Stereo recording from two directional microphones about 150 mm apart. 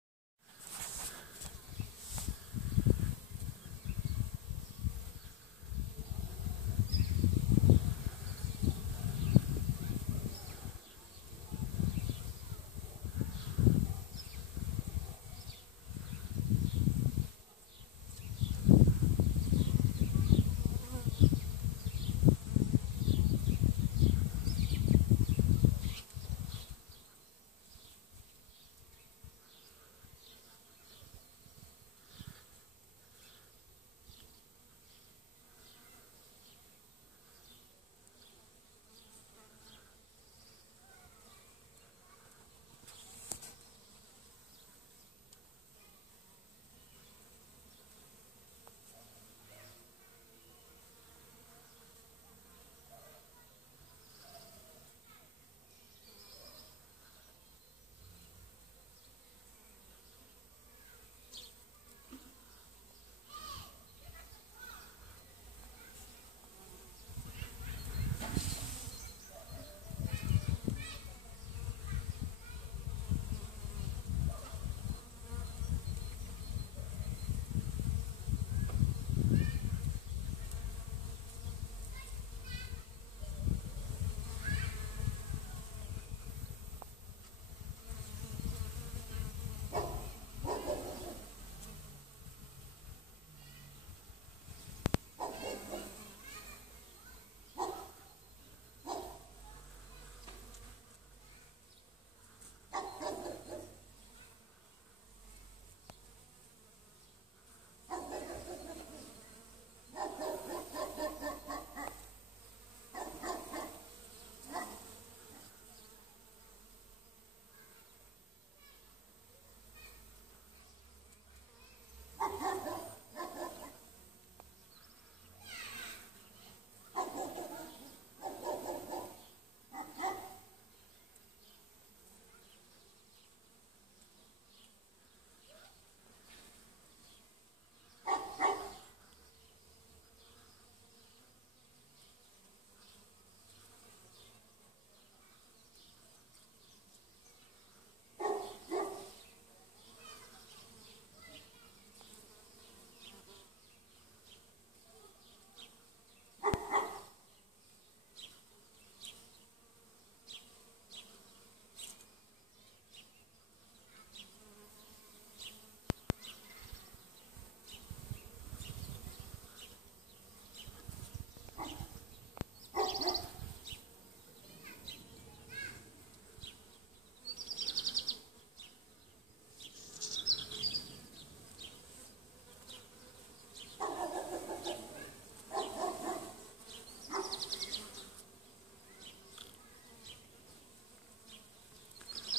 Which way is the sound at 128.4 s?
35° right (ahead or behind).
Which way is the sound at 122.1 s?
20° right (ahead or behind).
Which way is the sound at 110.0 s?
30° right (ahead or behind).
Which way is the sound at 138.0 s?
60° right (ahead or behind).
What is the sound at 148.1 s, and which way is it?
Bow-wow, 50° right (ahead or behind).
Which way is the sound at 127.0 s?
40° right (ahead or behind).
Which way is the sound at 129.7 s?
45° right (ahead or behind).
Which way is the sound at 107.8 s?
25° right (ahead or behind).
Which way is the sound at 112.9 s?
25° right (ahead or behind).